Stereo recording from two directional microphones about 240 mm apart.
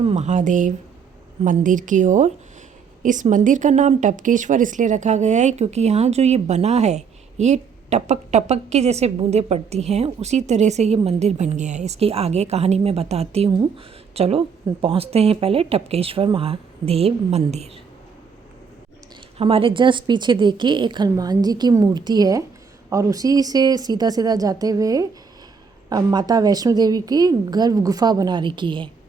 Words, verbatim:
महादेव मंदिर की ओर। इस मंदिर का नाम टपकेश्वर इसलिए रखा गया है क्योंकि यहाँ जो ये बना है ये टपक टपक के जैसे बूंदें पड़ती हैं, उसी तरह से ये मंदिर बन गया है। इसकी आगे कहानी मैं बताती हूँ। चलो पहुँचते हैं पहले टपकेश्वर महादेव मंदिर। हमारे जस्ट पीछे देखिए एक हनुमान जी की मूर्ति है और उसी से सीधा सीधा जाते हुए माता वैष्णो देवी की गर्भ गुफा बना रखी है।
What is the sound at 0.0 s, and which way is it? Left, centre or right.
A woman's voice, right.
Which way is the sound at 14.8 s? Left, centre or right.
Right.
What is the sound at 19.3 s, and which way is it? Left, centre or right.
A woman's voice, right.